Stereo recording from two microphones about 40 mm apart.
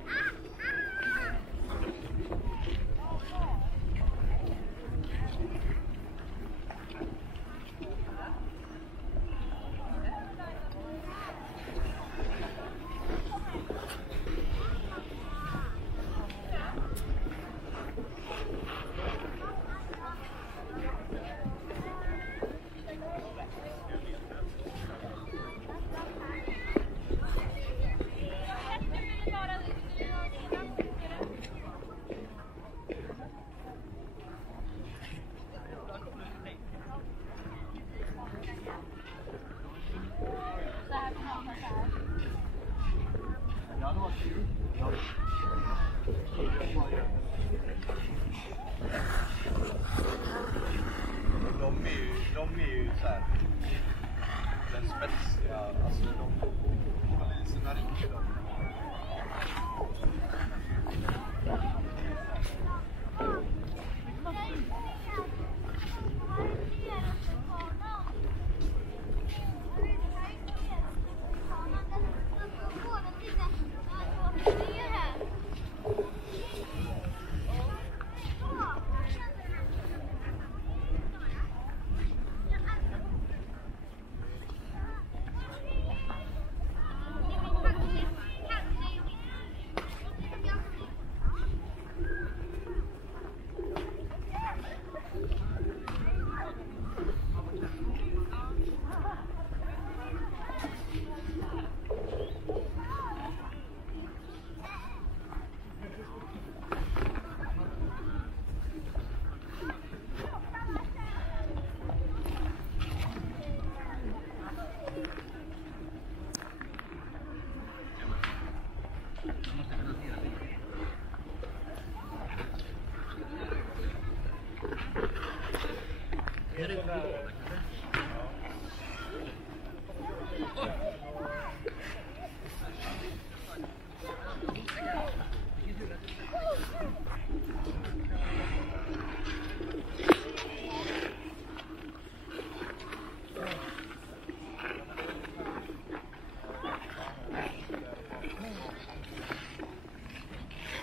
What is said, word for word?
De är ju, de är ju så här, den spetsiga, alltså de poliserna ringer dem.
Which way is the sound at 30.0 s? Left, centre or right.
Left.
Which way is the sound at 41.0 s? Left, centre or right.
Centre.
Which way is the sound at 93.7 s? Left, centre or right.
Centre.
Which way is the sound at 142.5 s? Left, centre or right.
Centre.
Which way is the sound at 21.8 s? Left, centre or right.
Centre.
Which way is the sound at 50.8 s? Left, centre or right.
Left.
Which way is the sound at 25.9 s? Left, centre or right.
Left.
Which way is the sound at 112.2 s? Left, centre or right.
Centre.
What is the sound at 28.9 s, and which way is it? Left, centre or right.
Music, centre.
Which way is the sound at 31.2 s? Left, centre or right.
Left.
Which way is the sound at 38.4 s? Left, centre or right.
Centre.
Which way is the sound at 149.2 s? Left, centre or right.
Centre.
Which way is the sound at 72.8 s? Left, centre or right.
Centre.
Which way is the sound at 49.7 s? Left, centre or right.
Left.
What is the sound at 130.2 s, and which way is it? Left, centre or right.
Chatter, centre.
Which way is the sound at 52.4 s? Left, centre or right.
Centre.